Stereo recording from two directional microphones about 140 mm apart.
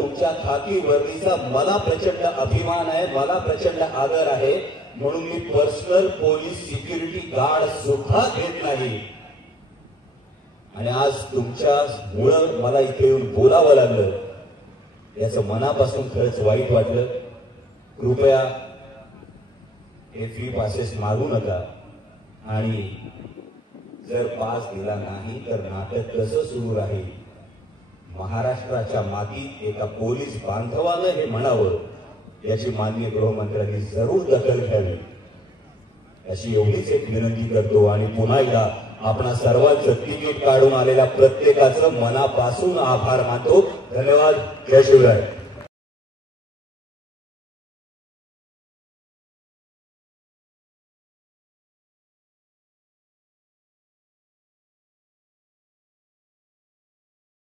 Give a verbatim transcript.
तुमच्या खाकी वर्दीचा मला प्रचंड अभिमान आहे, मला प्रचंड आदर आहे, म्हणून मी पर्सनल पोलीस सिक्युरिटी गार्ड सुद्धा घेत नाही. आणि आज तुमच्यामुळं मला इथे येऊन बोलावं लागलं, याचं मनापासून खरंच वाईट वाटलं. कृपया हे फ्री पासेस मागू नका, आणि जर पास दिला नाही तर नाटक कसं सुरू राहील. महाराष्ट्राच्या मातीत एका पोलीस बांधवानं हे म्हणावं, याची माननीय गृहमंत्र्यांनी जरूर दखल घ्यावी, अशी एवढीच एक विनंती करतो. आणि पुन्हा एकदा आपणा सर्वांचं तिकीट काढून आलेल्या प्रत्येकाचं मनापासून आभार मानतो. धन्यवाद. जय शिवराय.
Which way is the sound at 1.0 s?
30° left (ahead or behind).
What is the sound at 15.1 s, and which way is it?
A man's voice, 35° left (ahead or behind).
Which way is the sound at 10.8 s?
30° left (ahead or behind).